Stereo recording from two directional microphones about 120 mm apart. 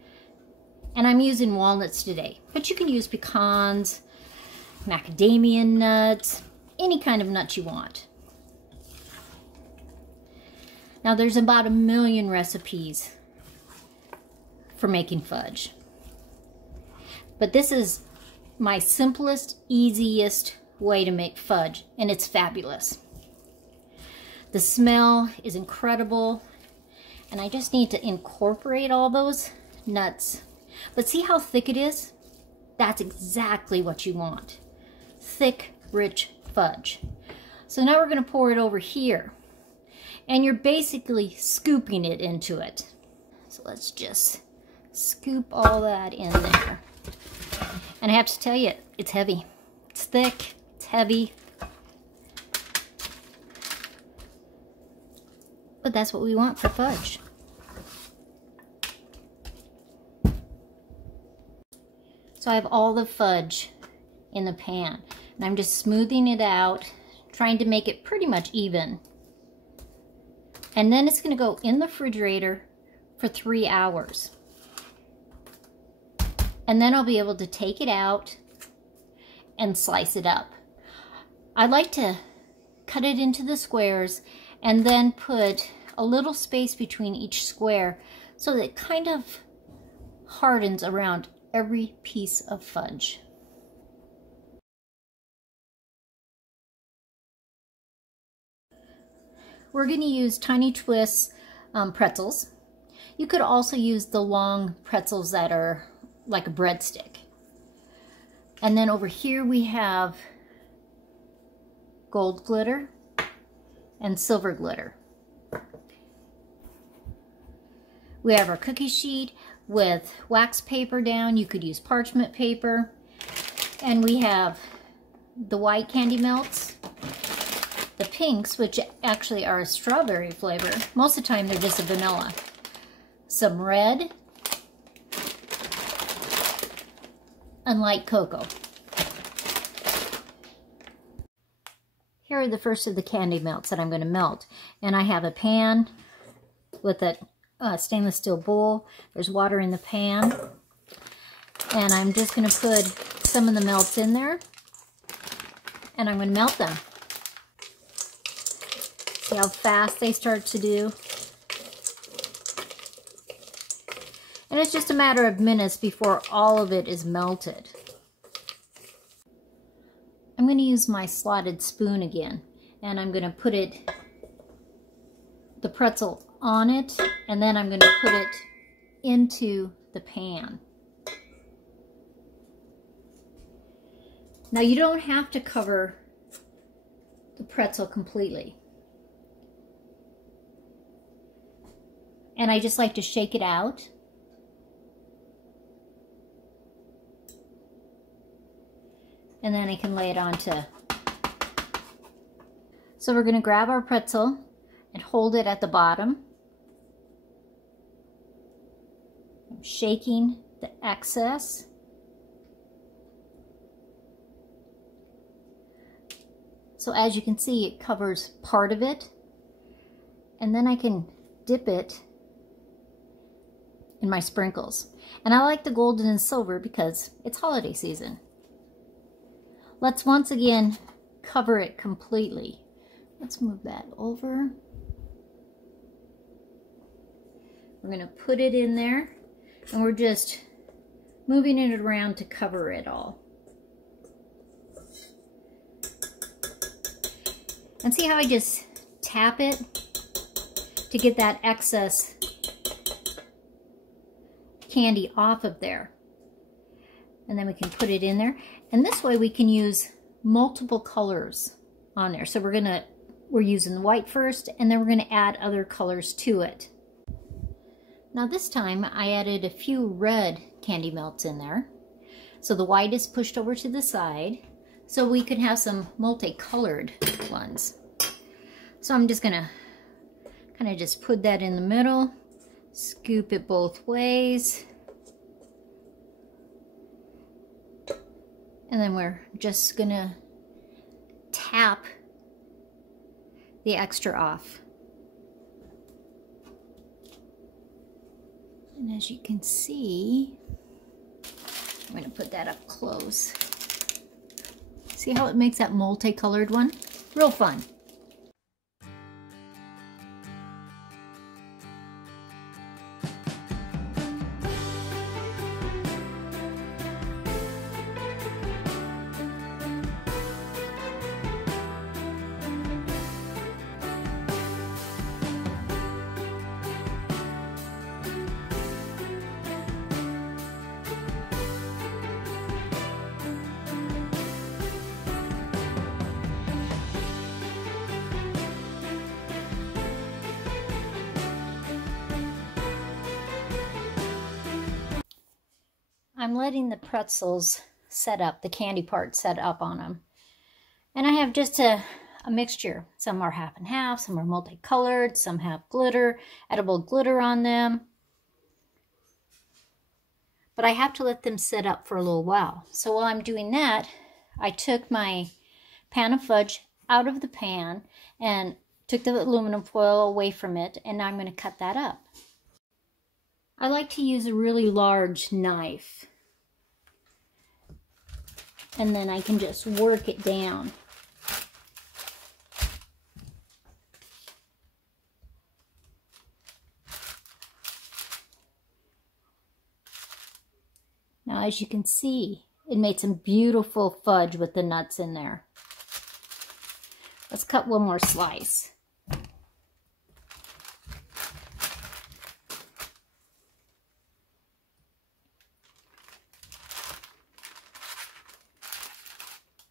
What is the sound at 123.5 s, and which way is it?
Speech, 80° right.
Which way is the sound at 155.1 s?
20° left (ahead or behind).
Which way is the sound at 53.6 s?
5° left (ahead or behind).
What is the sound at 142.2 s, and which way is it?
A woman's voice, 35° left (ahead or behind).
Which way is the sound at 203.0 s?
35° left (ahead or behind).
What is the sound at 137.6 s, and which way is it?
A woman's voice, 45° right (ahead or behind).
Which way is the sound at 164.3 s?
30° left (ahead or behind).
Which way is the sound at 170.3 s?
40° left (ahead or behind).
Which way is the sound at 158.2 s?
Centre (ahead or behind).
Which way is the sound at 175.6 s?
50° left (ahead or behind).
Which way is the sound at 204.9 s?
30° left (ahead or behind).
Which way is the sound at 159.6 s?
40° left (ahead or behind).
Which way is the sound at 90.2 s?
50° right (ahead or behind).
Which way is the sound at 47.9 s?
80° right.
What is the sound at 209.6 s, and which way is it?
A woman's voice, 50° left (ahead or behind).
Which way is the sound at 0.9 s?
55° right (ahead or behind).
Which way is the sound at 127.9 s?
40° right (ahead or behind).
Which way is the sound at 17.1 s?
60° right (ahead or behind).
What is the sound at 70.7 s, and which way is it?
Speech, 55° right (ahead or behind).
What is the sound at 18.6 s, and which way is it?
A woman's voice, 65° right (ahead or behind).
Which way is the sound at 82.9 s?
50° right (ahead or behind).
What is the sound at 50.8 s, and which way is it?
A woman's voice, 70° right (ahead or behind).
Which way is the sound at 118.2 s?
55° right (ahead or behind).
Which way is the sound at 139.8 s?
60° right (ahead or behind).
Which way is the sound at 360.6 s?
Centre (ahead or behind).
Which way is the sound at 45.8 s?
70° right (ahead or behind).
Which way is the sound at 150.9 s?
40° left (ahead or behind).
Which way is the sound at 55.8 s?
65° right (ahead or behind).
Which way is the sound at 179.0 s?
30° left (ahead or behind).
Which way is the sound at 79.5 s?
45° right (ahead or behind).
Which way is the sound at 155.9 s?
45° left (ahead or behind).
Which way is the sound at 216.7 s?
40° left (ahead or behind).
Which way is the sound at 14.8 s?
70° right (ahead or behind).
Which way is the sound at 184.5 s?
90° left.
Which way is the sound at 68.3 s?
55° right (ahead or behind).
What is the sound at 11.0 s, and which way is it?
A woman's voice, 60° right (ahead or behind).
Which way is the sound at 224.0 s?
35° left (ahead or behind).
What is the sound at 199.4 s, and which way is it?
A woman's voice, 75° left (ahead or behind).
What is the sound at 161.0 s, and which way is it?
Water, centre (ahead or behind).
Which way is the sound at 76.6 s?
50° right (ahead or behind).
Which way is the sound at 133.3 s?
45° right (ahead or behind).